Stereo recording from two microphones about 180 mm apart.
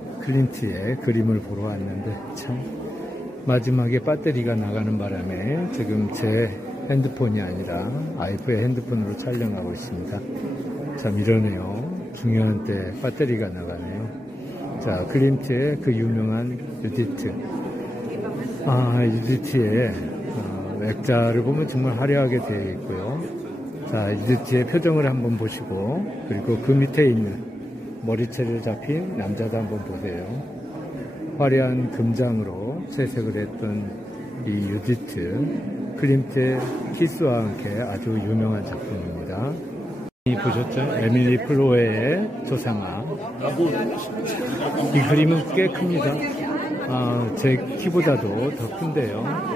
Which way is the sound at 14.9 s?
15° left (ahead or behind).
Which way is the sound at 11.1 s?
15° left (ahead or behind).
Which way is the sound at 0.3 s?
15° left (ahead or behind).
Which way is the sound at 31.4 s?
15° left (ahead or behind).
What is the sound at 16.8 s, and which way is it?
A man's voice, 15° left (ahead or behind).